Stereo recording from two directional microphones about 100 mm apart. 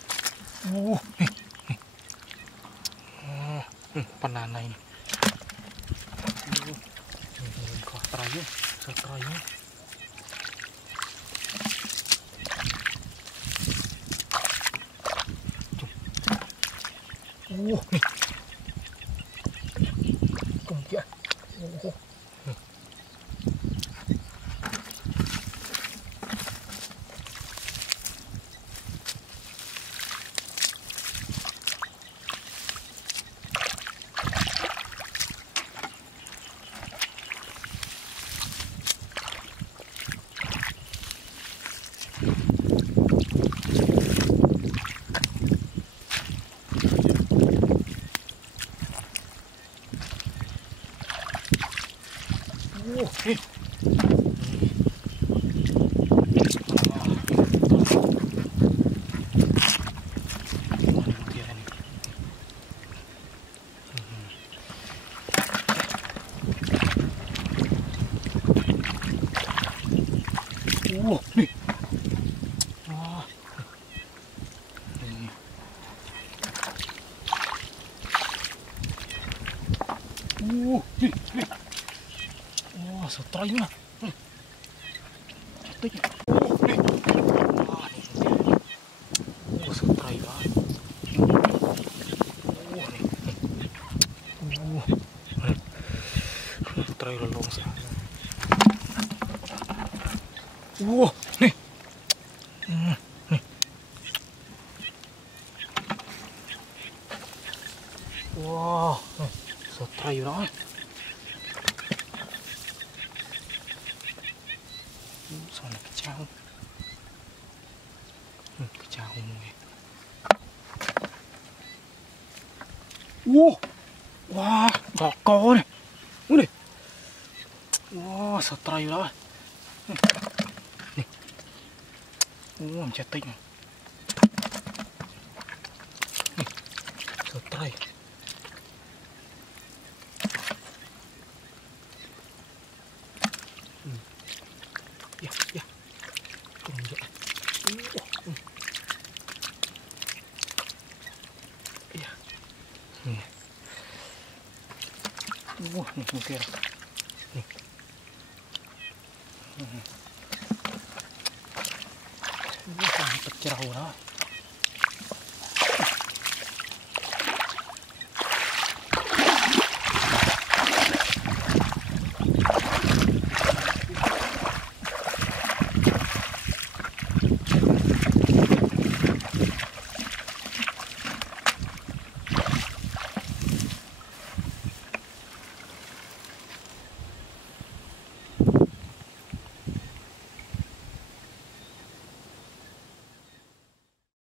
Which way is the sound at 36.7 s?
10° left (ahead or behind).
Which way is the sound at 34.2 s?
Centre (ahead or behind).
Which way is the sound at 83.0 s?
5° right (ahead or behind).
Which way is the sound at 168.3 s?
Centre (ahead or behind).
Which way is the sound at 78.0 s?
Centre (ahead or behind).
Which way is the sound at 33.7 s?
15° left (ahead or behind).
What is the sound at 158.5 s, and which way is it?
Boat, centre (ahead or behind).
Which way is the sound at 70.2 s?
20° left (ahead or behind).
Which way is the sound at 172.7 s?
Centre (ahead or behind).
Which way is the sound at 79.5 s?
15° left (ahead or behind).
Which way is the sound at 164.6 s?
15° left (ahead or behind).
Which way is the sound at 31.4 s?
25° left (ahead or behind).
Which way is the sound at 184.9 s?
5° left (ahead or behind).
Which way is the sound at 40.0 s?
15° left (ahead or behind).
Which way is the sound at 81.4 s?
5° right (ahead or behind).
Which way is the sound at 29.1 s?
5° left (ahead or behind).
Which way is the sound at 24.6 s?
10° left (ahead or behind).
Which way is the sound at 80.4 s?
15° right (ahead or behind).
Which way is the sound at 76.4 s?
10° left (ahead or behind).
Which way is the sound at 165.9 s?
25° left (ahead or behind).